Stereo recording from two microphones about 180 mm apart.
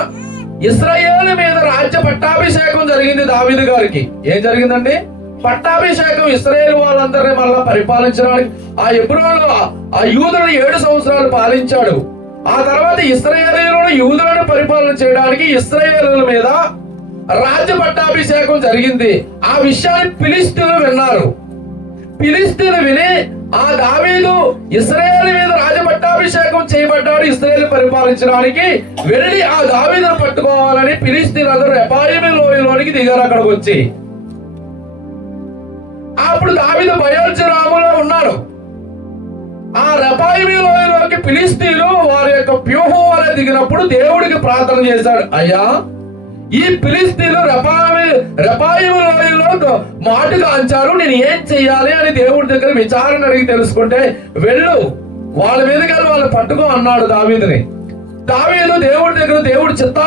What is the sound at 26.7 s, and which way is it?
A man's voice, 55° left (ahead or behind).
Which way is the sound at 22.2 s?
55° left (ahead or behind).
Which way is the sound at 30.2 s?
55° left (ahead or behind).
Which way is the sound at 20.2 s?
55° left (ahead or behind).